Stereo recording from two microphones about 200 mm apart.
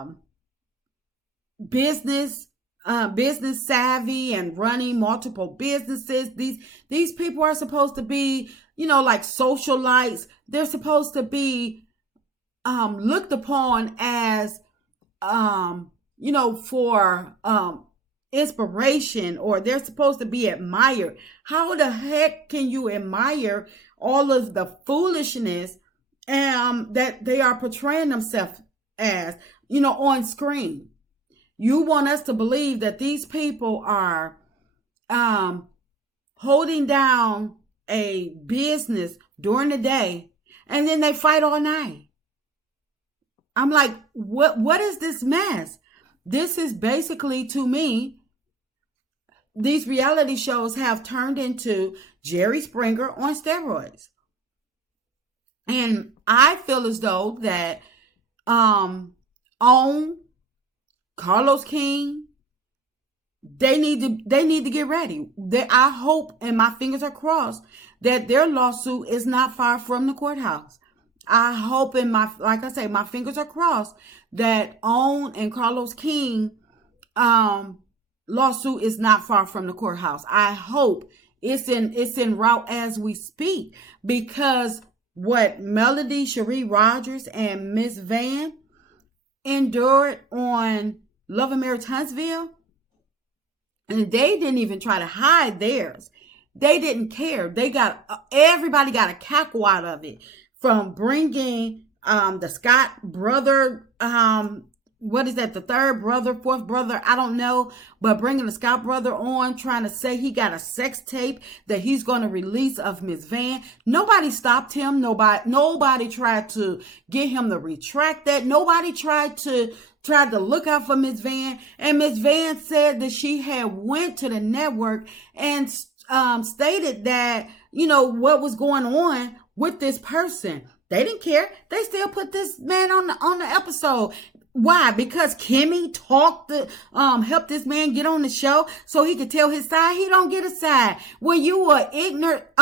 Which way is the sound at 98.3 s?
Centre (ahead or behind).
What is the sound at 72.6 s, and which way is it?
A woman's voice, 15° right (ahead or behind).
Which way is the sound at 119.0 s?
15° right (ahead or behind).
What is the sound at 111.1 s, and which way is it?
A woman's voice, 10° right (ahead or behind).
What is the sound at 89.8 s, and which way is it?
A woman's voice, 20° right (ahead or behind).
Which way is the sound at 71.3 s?
15° right (ahead or behind).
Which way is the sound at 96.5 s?
10° right (ahead or behind).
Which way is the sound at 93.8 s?
10° right (ahead or behind).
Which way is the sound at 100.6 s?
20° right (ahead or behind).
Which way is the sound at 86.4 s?
Centre (ahead or behind).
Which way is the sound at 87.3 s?
15° right (ahead or behind).